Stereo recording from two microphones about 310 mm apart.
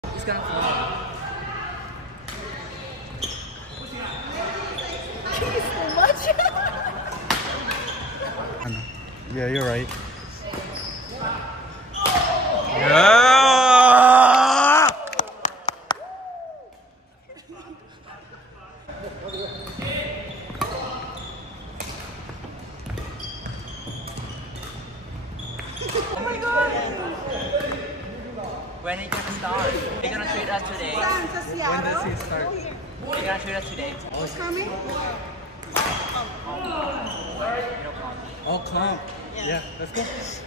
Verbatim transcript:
He's gonna fall. So much. Yeah, you're right. Yeah! Oh my god! When are you gonna start? You're gonna treat us today. When does he start? You're gonna treat us today. Who's coming? Oh, come. Yeah, let's go.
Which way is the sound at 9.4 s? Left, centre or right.
Centre.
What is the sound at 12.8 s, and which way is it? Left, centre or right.
Groan, centre.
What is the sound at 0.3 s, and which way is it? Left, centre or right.
Speech, right.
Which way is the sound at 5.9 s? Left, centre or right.
Left.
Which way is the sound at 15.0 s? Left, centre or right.
Left.